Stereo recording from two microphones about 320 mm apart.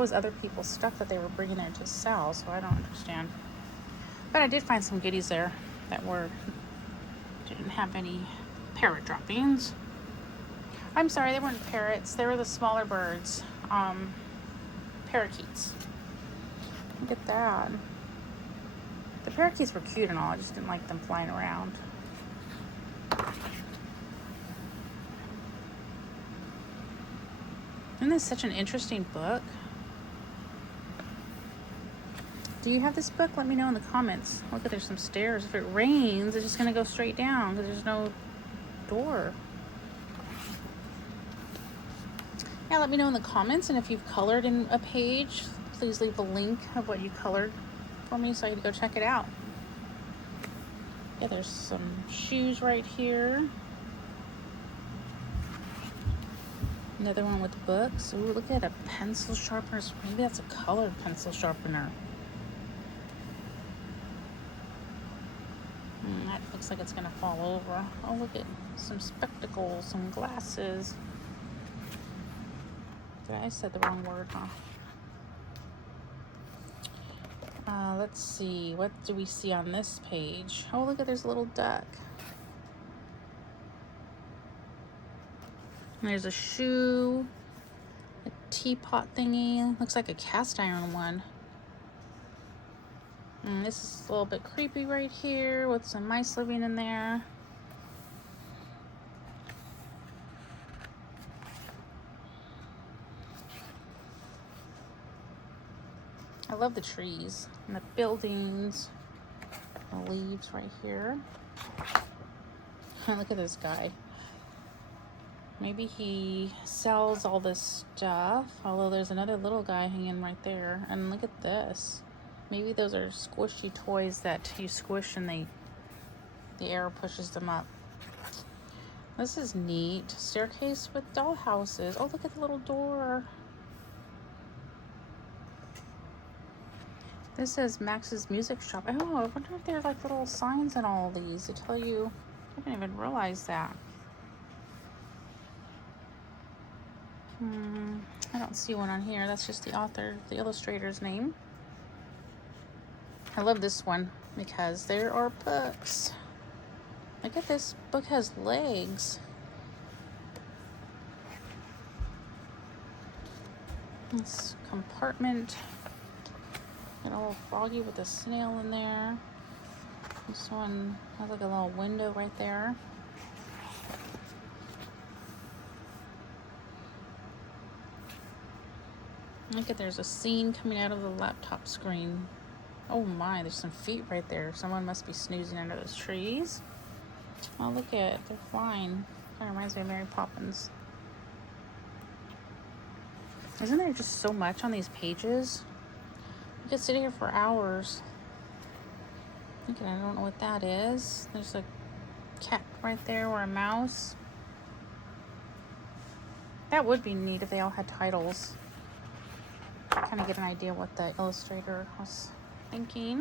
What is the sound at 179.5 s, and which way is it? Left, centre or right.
Speech, centre.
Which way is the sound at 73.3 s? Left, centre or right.
Centre.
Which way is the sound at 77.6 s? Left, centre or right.
Centre.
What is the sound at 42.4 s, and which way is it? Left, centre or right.
A woman's voice, centre.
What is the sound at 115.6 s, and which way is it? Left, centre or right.
Speech, centre.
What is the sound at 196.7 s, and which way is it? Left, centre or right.
A woman's voice, centre.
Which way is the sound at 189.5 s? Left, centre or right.
Centre.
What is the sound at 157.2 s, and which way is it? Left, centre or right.
A woman's voice, centre.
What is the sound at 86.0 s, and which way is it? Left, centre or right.
A woman's voice, centre.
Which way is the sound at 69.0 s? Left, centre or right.
Centre.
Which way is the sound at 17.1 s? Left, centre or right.
Centre.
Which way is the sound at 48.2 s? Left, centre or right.
Centre.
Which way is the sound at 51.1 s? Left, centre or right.
Centre.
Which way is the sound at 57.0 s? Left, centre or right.
Centre.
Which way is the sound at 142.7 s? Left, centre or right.
Centre.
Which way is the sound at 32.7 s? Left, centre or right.
Centre.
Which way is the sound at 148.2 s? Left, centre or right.
Centre.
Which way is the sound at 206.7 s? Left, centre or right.
Centre.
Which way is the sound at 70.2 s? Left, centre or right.
Centre.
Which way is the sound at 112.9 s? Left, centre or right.
Centre.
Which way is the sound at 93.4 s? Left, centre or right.
Centre.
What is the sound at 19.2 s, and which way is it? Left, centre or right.
Speech, centre.